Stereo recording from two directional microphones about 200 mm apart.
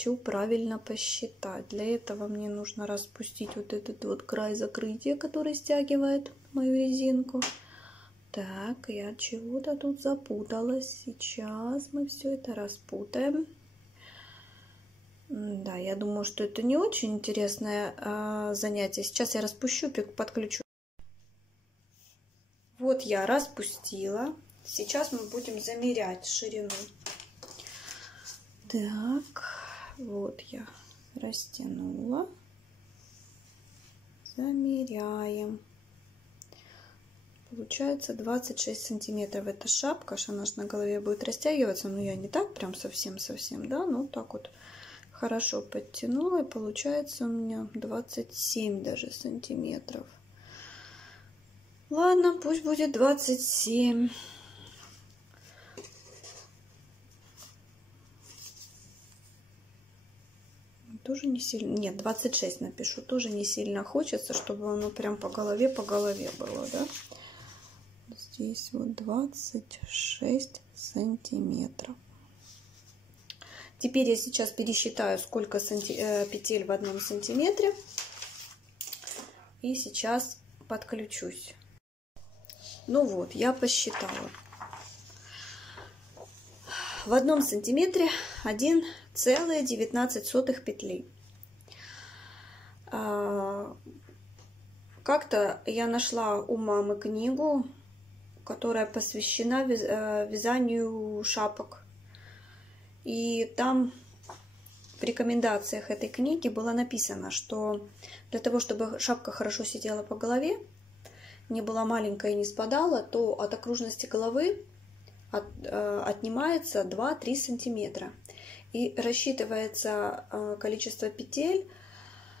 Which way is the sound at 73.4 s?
5° right (ahead or behind).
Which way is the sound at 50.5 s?
10° left (ahead or behind).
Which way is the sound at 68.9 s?
30° right (ahead or behind).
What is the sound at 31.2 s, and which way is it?
Speech, 25° right (ahead or behind).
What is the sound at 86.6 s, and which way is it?
Speech, centre (ahead or behind).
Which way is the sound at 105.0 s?
5° right (ahead or behind).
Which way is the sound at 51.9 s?
Centre (ahead or behind).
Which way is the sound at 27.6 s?
Centre (ahead or behind).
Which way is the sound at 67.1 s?
20° right (ahead or behind).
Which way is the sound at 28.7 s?
15° right (ahead or behind).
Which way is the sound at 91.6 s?
Centre (ahead or behind).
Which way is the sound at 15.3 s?
15° right (ahead or behind).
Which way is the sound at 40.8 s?
Centre (ahead or behind).